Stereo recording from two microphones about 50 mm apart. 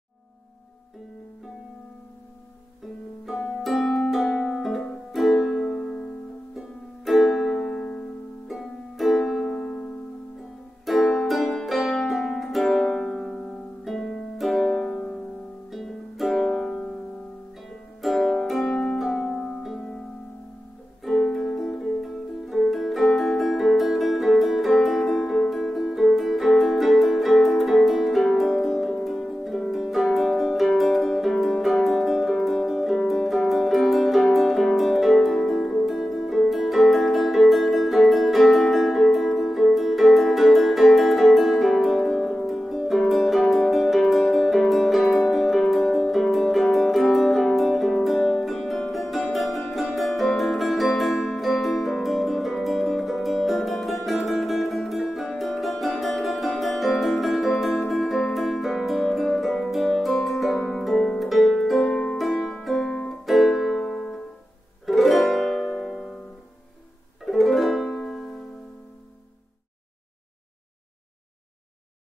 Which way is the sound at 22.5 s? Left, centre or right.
Centre.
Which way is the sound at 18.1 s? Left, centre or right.
Centre.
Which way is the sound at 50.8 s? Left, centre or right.
Centre.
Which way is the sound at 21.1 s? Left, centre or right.
Centre.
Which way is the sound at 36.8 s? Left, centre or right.
Centre.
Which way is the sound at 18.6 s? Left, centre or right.
Left.